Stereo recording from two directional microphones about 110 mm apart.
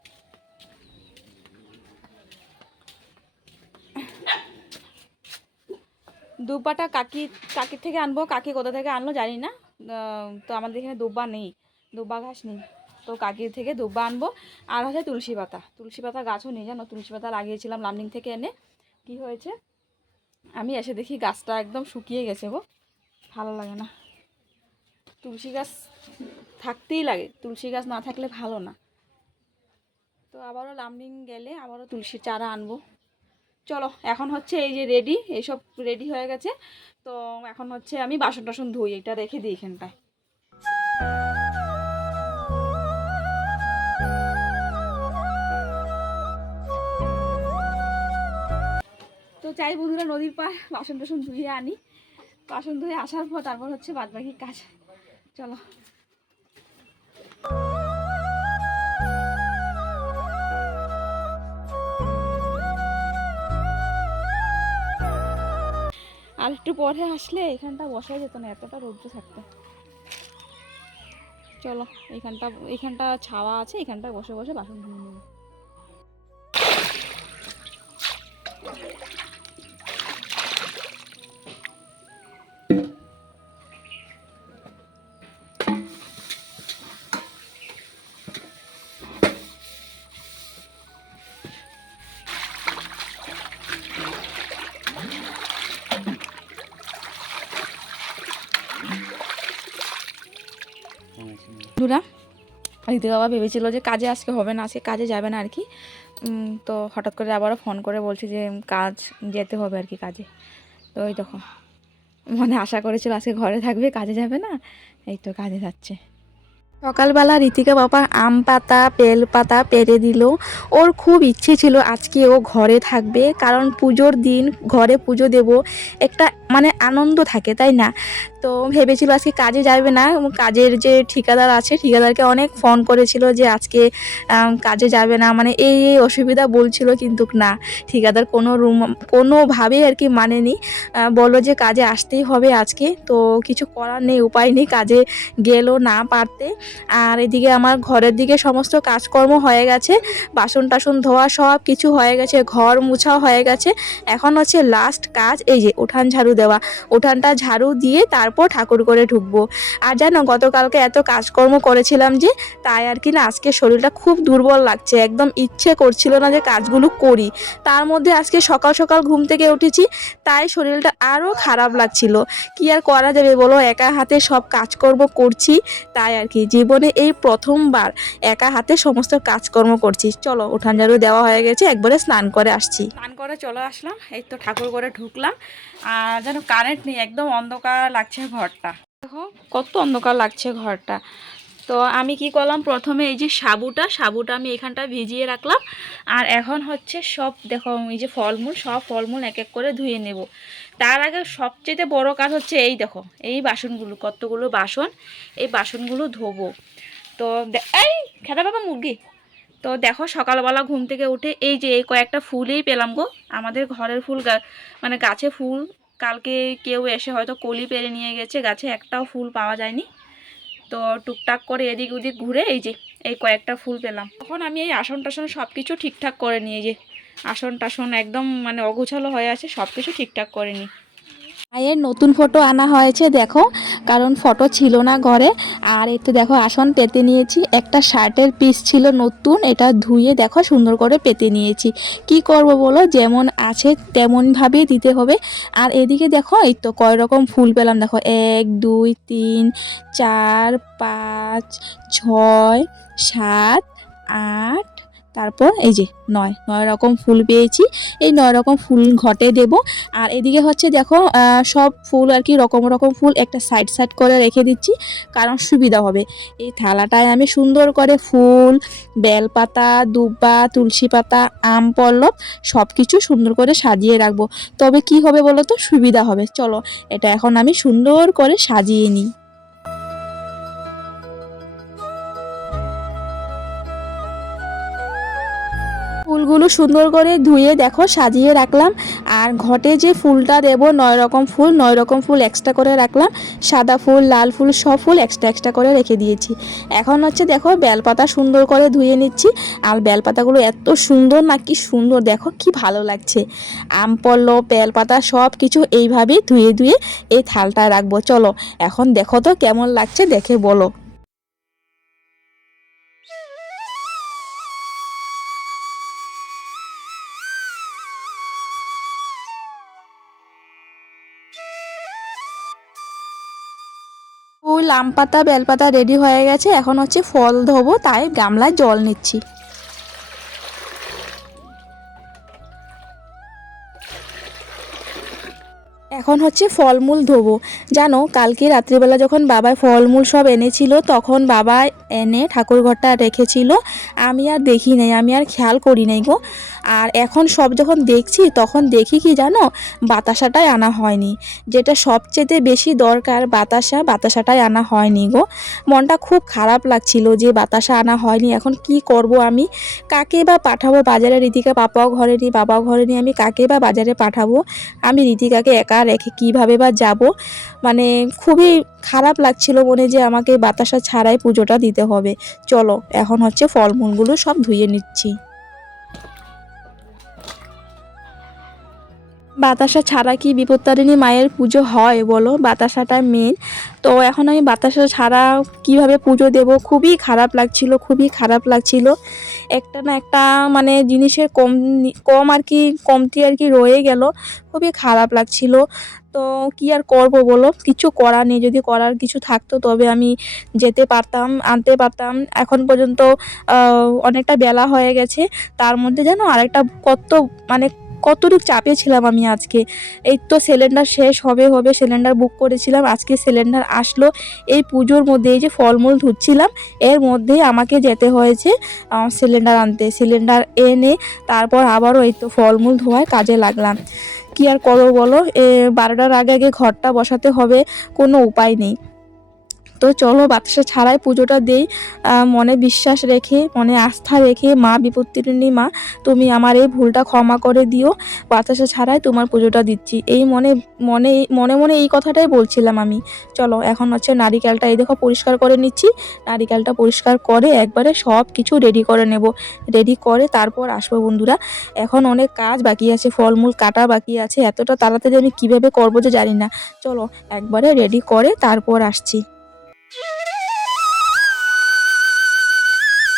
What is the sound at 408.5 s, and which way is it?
Speech, 30° left (ahead or behind).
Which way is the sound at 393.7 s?
20° left (ahead or behind).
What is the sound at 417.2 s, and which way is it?
Speech, 25° left (ahead or behind).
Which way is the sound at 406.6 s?
10° left (ahead or behind).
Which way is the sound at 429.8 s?
20° left (ahead or behind).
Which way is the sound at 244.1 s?
30° left (ahead or behind).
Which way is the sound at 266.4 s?
50° left (ahead or behind).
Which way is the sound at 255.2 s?
40° left (ahead or behind).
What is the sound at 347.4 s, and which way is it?
A woman's voice, 25° left (ahead or behind).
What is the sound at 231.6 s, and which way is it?
A woman's voice, 45° left (ahead or behind).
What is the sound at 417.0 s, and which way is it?
Speech, 10° left (ahead or behind).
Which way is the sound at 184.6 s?
5° left (ahead or behind).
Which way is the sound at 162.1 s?
30° left (ahead or behind).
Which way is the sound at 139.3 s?
30° left (ahead or behind).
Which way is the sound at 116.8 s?
25° left (ahead or behind).